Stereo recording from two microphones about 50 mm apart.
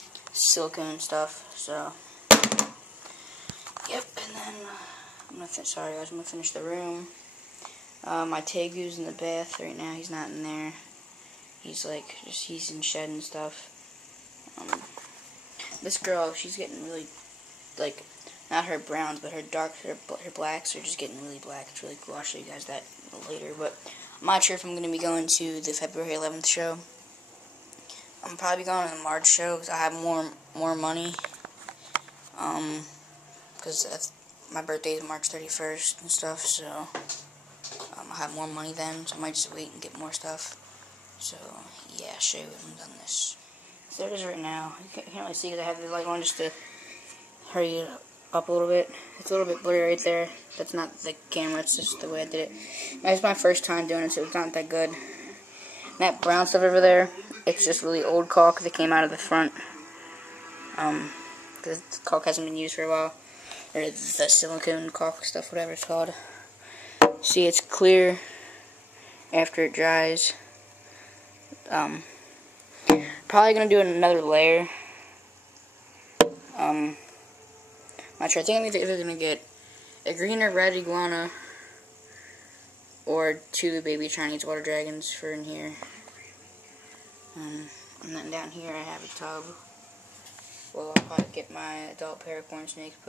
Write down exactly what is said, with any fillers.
silicone stuff. So, yep. And then I'm gonna fin sorry guys, I'm gonna finish the room. Uh, my Tegu's in the bath right now. He's not in there. He's like just he's in shed and stuff. Um, this girl, she's getting really like not her browns, but her dark, her, her blacks are just getting really black. It's really cool. I'll show you guys that later. But I'm not sure if I'm gonna be going to the February eleventh show. I'm probably going to the March show because I have more more money. Um, because my birthday is March thirty-first and stuff, so um, I have more money then. So I might just wait and get more stuff. So yeah, I'll show you when I'm done this. So there it is right now. You can't, you can't really see because I have the light on just to hurry it up a little bit. It's a little bit blurry right there. That's not the camera. It's just the way I did it. It's my first time doing it, so it's not that good. And that brown stuff over there, it's just really old caulk that came out of the front. Um, because the caulk hasn't been used for a while. Or the silicone caulk stuff, whatever it's called. See, it's clear after it dries. Um, probably gonna do another layer. Um, not sure. I think I'm either gonna get a green or red iguana or two baby Chinese water dragons for in here. Um, and then down here I have a tub. Well, I'll probably get my adult paracorn snakes.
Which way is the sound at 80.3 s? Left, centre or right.
Right.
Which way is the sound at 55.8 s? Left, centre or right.
Right.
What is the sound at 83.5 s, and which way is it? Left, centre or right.
Speech, right.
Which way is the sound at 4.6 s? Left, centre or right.
Centre.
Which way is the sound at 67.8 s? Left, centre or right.
Left.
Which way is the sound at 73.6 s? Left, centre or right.
Right.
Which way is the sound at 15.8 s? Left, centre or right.
Centre.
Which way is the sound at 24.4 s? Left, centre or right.
Centre.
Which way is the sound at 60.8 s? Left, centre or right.
Centre.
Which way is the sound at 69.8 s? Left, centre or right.
Left.